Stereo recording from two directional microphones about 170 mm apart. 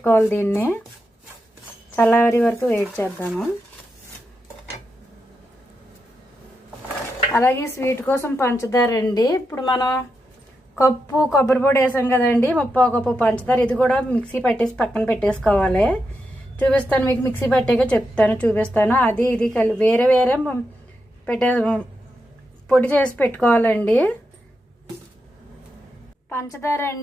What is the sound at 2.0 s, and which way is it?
A woman's voice, 10° left (ahead or behind).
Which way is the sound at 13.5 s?
5° left (ahead or behind).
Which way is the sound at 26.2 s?
15° left (ahead or behind).